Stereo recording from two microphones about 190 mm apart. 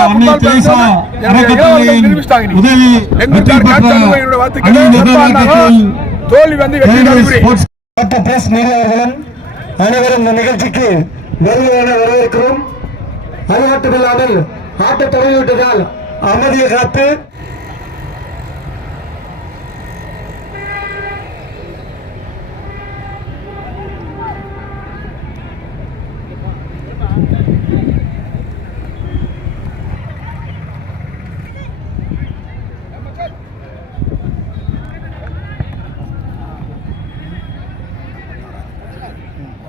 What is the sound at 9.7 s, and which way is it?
A man's voice, 45° left (ahead or behind).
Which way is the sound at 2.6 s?
40° right (ahead or behind).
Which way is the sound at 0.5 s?
40° right (ahead or behind).